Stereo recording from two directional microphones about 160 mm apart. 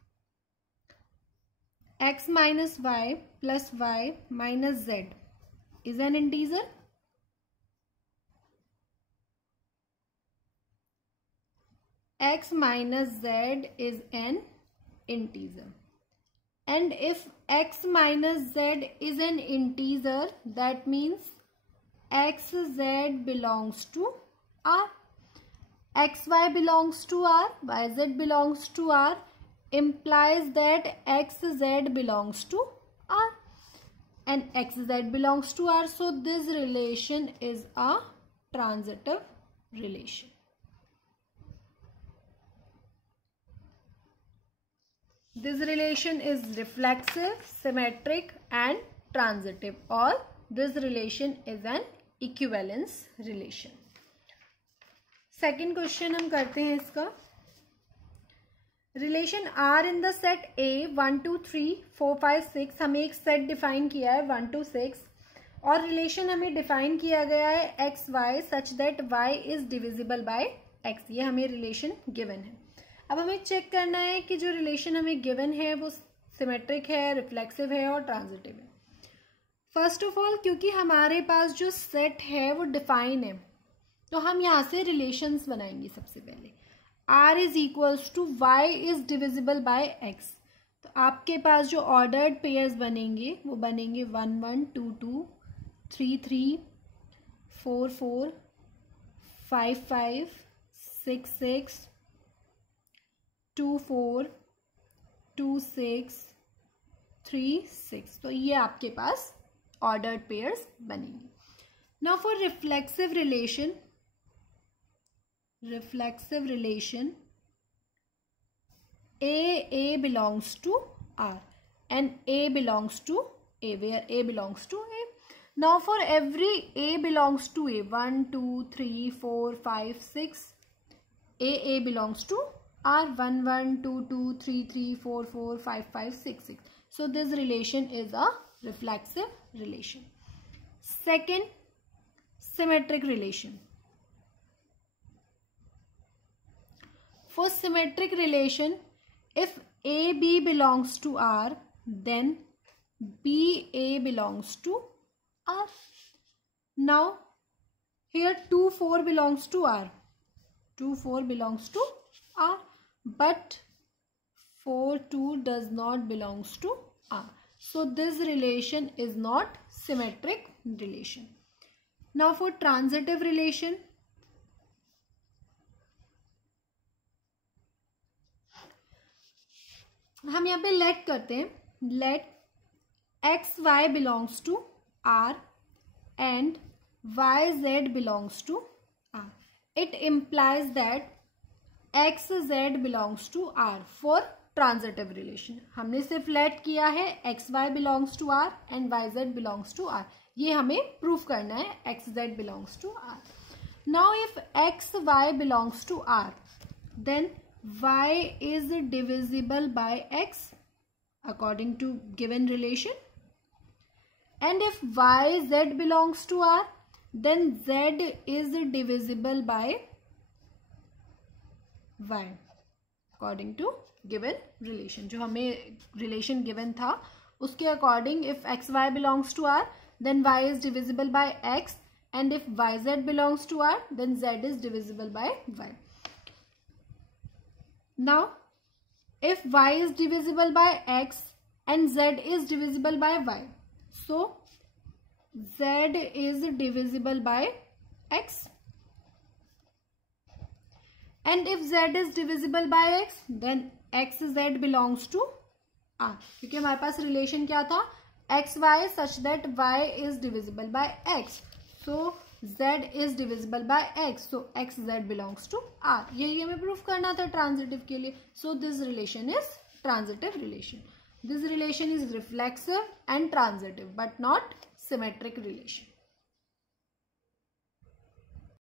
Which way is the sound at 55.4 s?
5° left (ahead or behind).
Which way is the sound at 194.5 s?
15° left (ahead or behind).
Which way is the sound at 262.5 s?
25° left (ahead or behind).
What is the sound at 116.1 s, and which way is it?
Speech, 50° left (ahead or behind).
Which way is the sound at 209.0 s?
45° left (ahead or behind).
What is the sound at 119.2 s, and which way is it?
A woman's voice, 45° left (ahead or behind).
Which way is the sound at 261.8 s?
20° left (ahead or behind).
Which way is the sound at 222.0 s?
40° left (ahead or behind).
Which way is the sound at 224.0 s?
20° left (ahead or behind).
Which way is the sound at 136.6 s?
35° left (ahead or behind).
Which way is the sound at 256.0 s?
30° left (ahead or behind).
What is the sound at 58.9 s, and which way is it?
A woman's voice, 20° left (ahead or behind).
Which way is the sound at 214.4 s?
30° left (ahead or behind).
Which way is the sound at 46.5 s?
15° left (ahead or behind).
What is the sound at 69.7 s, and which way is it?
A woman's voice, 10° left (ahead or behind).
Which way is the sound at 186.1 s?
35° left (ahead or behind).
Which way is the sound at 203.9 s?
30° left (ahead or behind).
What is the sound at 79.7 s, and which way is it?
A woman's voice, 55° left (ahead or behind).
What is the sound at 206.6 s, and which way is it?
Dog, 35° left (ahead or behind).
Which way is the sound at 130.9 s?
30° left (ahead or behind).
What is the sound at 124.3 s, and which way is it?
A woman's voice, 15° left (ahead or behind).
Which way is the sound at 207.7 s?
40° left (ahead or behind).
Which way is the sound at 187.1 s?
35° left (ahead or behind).